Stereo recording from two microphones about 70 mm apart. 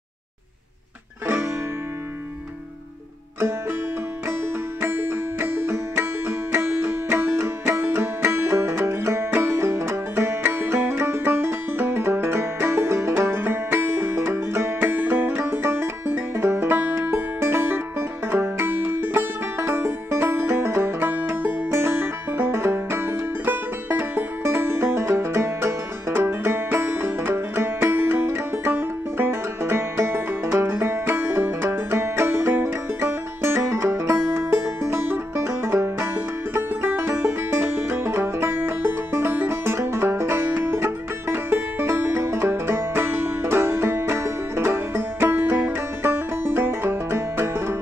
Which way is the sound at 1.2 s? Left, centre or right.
Right.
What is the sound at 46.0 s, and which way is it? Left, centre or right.
Banjo, right.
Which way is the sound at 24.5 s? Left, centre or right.
Right.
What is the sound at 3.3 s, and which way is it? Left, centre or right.
Music, right.